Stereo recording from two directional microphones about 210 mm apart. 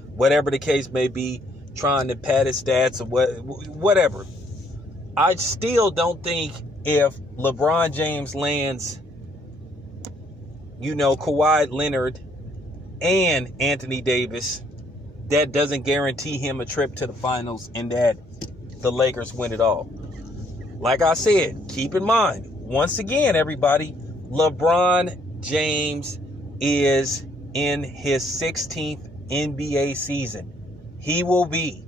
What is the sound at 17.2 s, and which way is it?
Speech, 15° left (ahead or behind).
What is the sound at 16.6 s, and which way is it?
Speech, 5° left (ahead or behind).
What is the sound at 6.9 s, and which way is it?
Speech, 10° left (ahead or behind).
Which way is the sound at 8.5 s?
15° right (ahead or behind).